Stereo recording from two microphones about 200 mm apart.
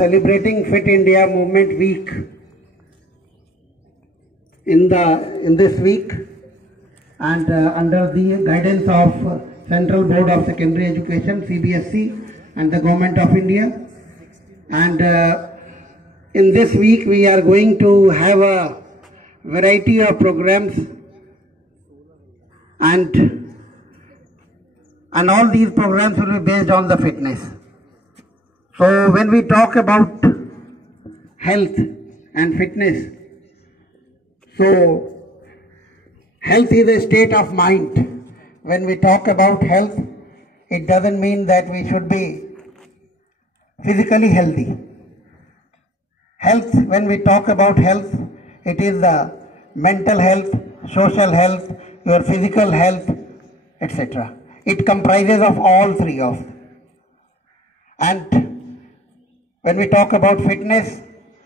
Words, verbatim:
Celebrating Fit India Movement Week. In the in this week, and uh, under the guidance of uh, Central Board of Secondary Education (C B S E) and the Government of India, and uh, in this week we are going to have a variety of programs, and and all these programs will be based on the fitness. So when we talk about health and fitness, so health is a state of mind. When we talk about health, it doesn't mean that we should be physically healthy. Health, when we talk about health, it is the mental health, social health, your physical health, et cetera. It comprises of all three of them. And when we talk about fitness,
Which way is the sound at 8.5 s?
30° right (ahead or behind).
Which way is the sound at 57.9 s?
40° left (ahead or behind).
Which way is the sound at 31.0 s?
30° left (ahead or behind).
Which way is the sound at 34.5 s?
55° left (ahead or behind).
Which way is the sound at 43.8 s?
35° left (ahead or behind).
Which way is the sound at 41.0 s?
35° left (ahead or behind).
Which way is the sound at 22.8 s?
45° right (ahead or behind).